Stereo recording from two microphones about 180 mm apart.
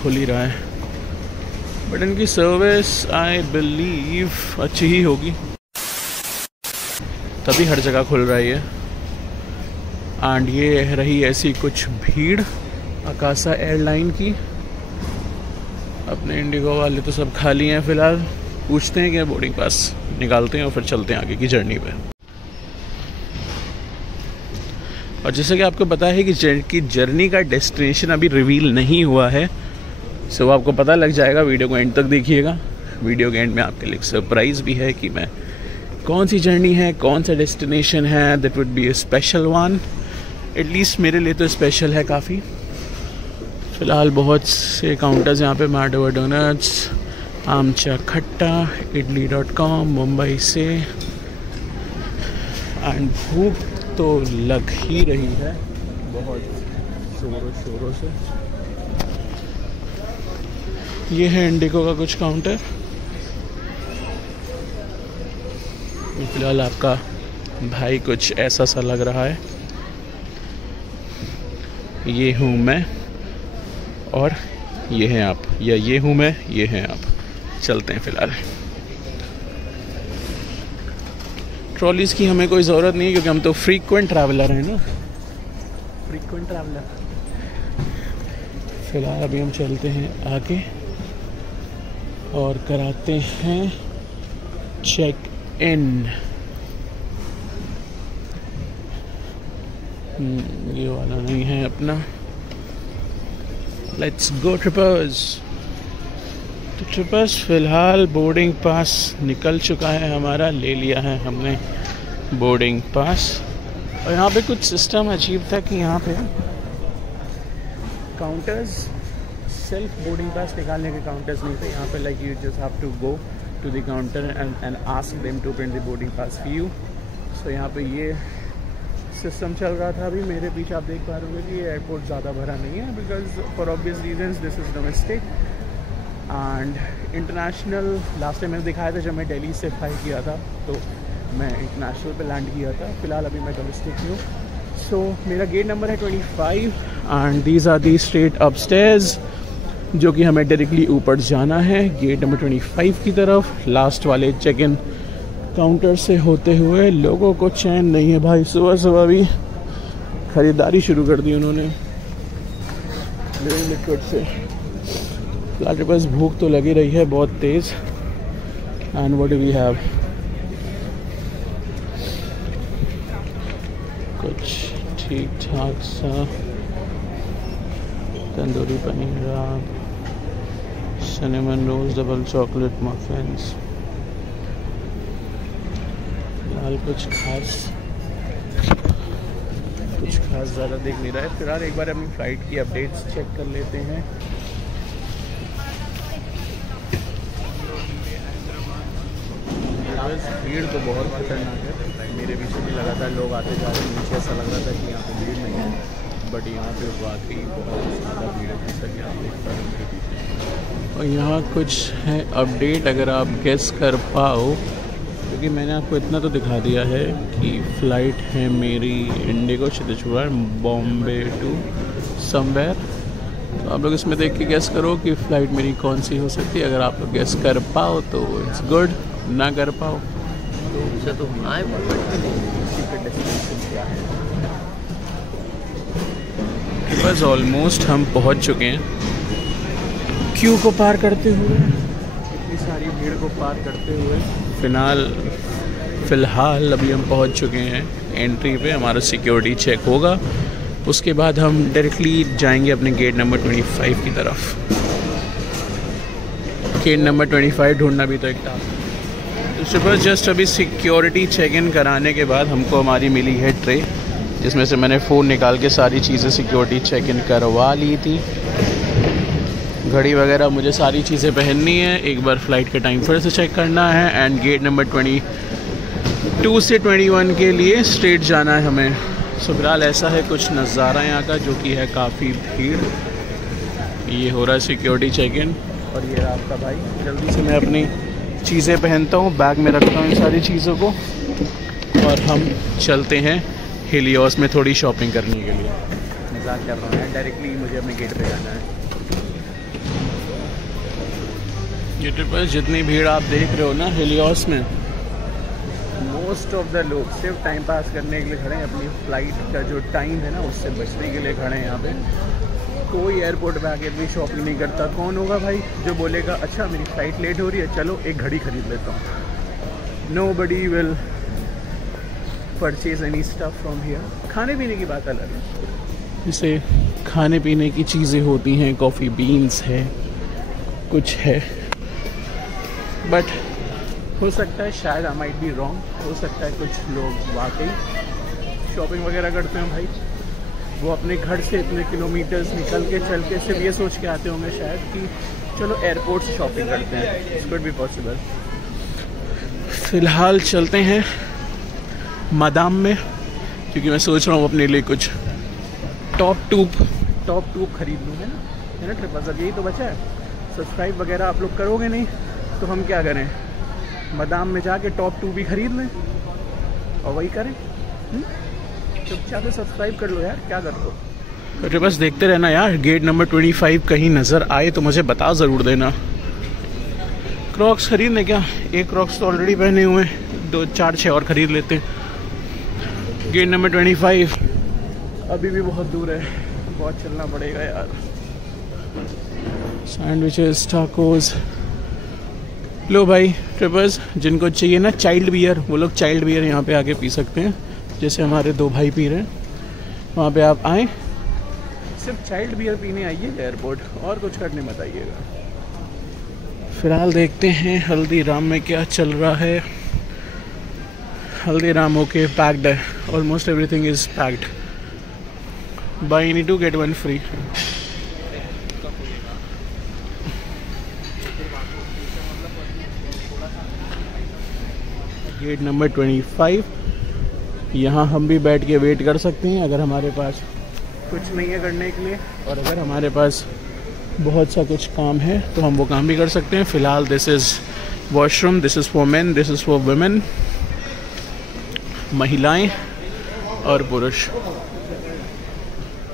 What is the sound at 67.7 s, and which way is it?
Speech, 5° right (ahead or behind).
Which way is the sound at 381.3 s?
10° right (ahead or behind).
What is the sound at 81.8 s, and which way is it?
Speech, centre (ahead or behind).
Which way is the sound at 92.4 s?
25° right (ahead or behind).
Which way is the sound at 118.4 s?
10° right (ahead or behind).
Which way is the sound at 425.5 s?
Centre (ahead or behind).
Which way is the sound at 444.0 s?
20° right (ahead or behind).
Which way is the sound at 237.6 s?
10° left (ahead or behind).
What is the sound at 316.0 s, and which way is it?
Speech, 10° right (ahead or behind).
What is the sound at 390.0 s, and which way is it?
A man's voice, 25° left (ahead or behind).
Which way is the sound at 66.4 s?
30° right (ahead or behind).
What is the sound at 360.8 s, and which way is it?
Speech, 10° right (ahead or behind).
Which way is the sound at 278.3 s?
15° right (ahead or behind).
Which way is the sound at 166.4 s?
5° right (ahead or behind).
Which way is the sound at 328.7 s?
10° left (ahead or behind).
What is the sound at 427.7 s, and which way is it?
Speech, 5° right (ahead or behind).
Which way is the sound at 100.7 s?
25° right (ahead or behind).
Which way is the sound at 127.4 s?
15° right (ahead or behind).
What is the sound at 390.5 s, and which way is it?
Speech, 10° left (ahead or behind).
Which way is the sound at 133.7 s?
10° right (ahead or behind).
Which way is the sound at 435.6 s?
15° left (ahead or behind).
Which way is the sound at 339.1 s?
5° right (ahead or behind).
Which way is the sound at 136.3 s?
15° right (ahead or behind).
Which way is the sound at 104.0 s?
10° right (ahead or behind).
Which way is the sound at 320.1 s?
15° right (ahead or behind).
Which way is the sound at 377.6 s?
5° right (ahead or behind).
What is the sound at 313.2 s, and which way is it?
Speech, 15° right (ahead or behind).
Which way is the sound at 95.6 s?
20° right (ahead or behind).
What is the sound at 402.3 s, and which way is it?
Speech, 10° right (ahead or behind).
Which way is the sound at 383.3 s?
5° right (ahead or behind).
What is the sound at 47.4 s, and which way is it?
Speech, 15° right (ahead or behind).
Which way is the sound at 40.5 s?
Centre (ahead or behind).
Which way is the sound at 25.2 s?
5° right (ahead or behind).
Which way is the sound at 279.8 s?
5° left (ahead or behind).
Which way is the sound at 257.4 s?
15° right (ahead or behind).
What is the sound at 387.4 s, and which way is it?
Speech, 10° right (ahead or behind).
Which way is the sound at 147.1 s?
5° left (ahead or behind).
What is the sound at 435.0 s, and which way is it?
Speech, 25° left (ahead or behind).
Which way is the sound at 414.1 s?
Centre (ahead or behind).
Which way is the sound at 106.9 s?
5° right (ahead or behind).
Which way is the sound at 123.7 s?
25° right (ahead or behind).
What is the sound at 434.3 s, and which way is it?
Speech, 40° left (ahead or behind).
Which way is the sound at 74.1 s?
Centre (ahead or behind).